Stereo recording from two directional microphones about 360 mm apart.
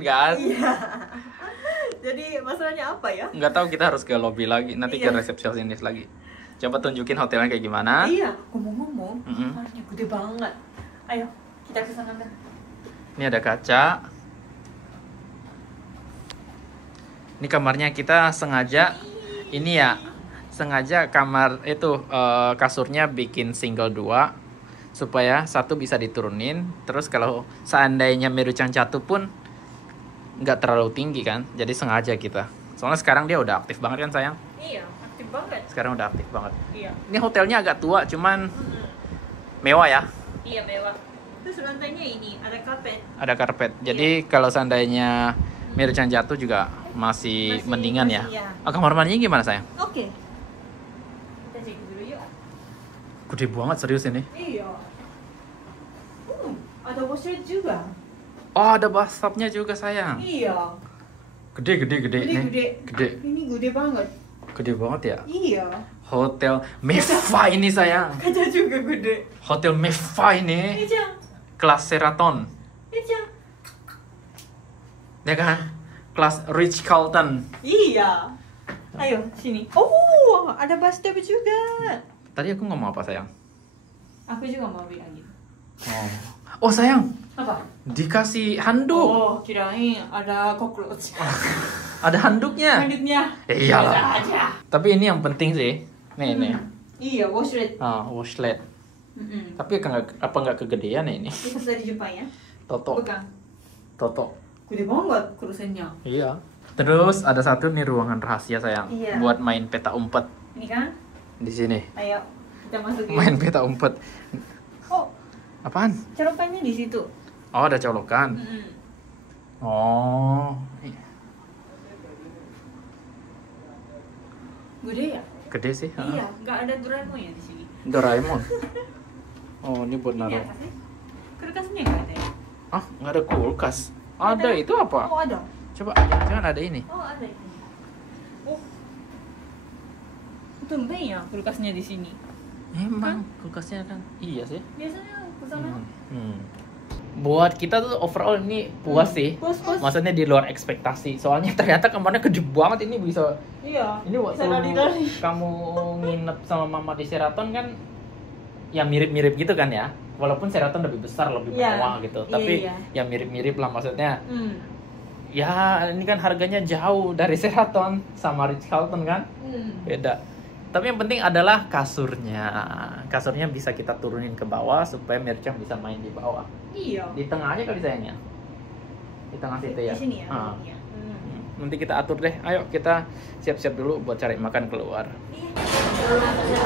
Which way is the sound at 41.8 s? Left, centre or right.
Right.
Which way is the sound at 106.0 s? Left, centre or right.
Centre.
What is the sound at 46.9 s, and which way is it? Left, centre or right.
Speech, centre.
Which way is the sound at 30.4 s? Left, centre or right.
Centre.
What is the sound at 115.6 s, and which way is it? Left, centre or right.
Speech, centre.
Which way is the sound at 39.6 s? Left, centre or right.
Centre.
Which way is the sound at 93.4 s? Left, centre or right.
Centre.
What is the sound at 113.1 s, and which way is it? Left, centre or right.
Speech, centre.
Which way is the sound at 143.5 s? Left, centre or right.
Centre.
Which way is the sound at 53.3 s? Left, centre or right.
Centre.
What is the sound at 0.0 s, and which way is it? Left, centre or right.
Speech, centre.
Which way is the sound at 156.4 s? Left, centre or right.
Centre.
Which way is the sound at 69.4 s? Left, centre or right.
Centre.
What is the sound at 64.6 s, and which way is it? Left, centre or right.
Speech, centre.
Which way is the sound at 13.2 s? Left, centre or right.
Centre.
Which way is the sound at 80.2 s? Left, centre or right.
Right.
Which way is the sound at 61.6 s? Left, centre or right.
Centre.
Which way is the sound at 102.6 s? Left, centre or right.
Centre.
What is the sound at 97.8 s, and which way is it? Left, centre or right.
Speech, centre.